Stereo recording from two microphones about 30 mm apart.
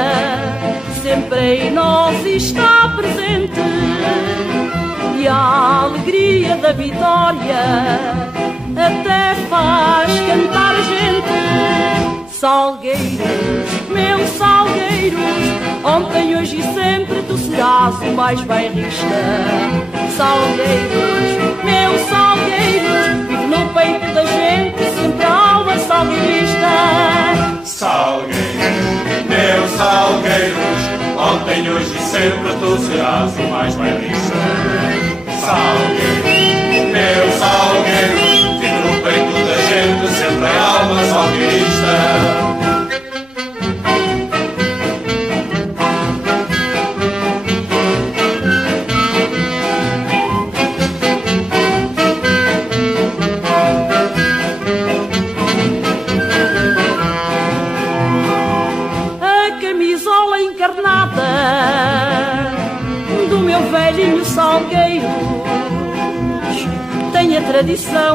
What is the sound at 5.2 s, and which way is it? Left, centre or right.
Music, right.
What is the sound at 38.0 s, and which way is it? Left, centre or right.
Music, right.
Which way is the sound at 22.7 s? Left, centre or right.
Right.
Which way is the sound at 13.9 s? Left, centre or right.
Right.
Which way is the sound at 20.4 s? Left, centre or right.
Right.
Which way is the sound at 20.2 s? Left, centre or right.
Centre.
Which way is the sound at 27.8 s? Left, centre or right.
Centre.